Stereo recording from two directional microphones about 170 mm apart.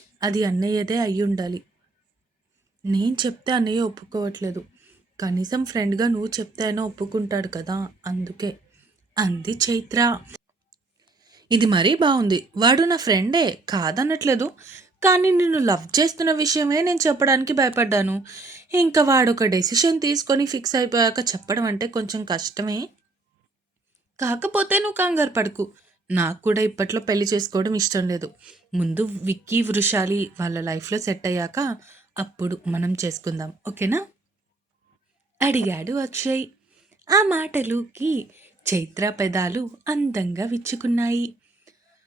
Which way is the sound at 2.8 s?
25° right (ahead or behind).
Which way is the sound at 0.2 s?
20° right (ahead or behind).